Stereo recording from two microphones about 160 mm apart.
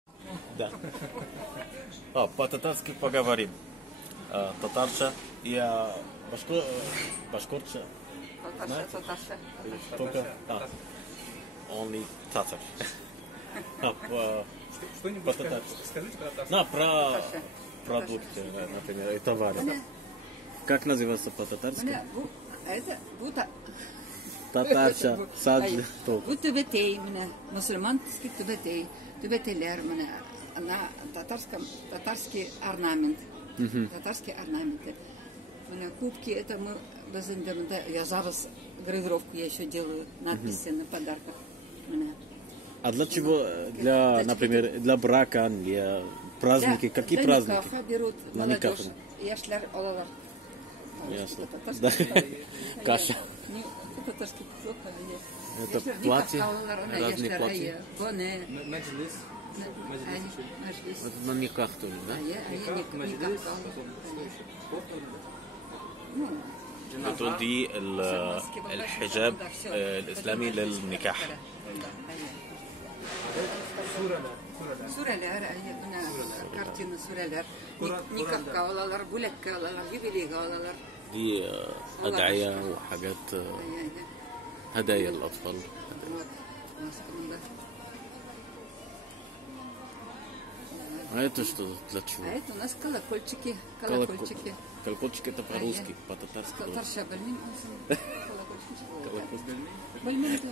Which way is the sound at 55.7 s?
65° right (ahead or behind).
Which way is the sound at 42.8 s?
55° right (ahead or behind).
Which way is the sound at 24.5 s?
65° right (ahead or behind).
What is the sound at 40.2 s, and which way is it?
A woman's voice, 45° right (ahead or behind).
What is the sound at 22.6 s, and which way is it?
A woman's voice, 45° right (ahead or behind).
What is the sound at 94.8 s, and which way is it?
Speech, 55° right (ahead or behind).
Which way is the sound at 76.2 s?
55° right (ahead or behind).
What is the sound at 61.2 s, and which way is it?
Speech, 90° right.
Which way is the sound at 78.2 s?
90° right.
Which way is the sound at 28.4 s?
60° right (ahead or behind).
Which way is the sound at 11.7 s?
10° right (ahead or behind).